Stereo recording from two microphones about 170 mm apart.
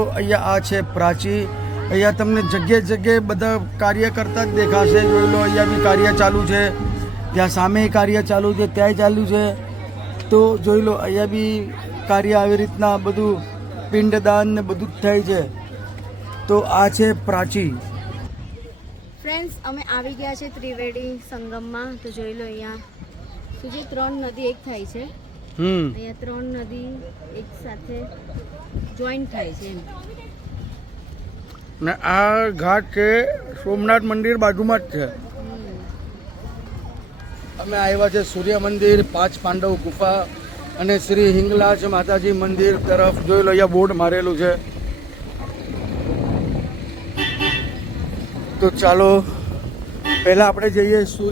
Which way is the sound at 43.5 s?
Centre (ahead or behind).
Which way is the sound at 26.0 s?
65° left (ahead or behind).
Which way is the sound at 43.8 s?
10° left (ahead or behind).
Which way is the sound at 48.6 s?
20° right (ahead or behind).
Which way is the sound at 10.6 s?
15° right (ahead or behind).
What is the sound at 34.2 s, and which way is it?
A man's voice, 15° right (ahead or behind).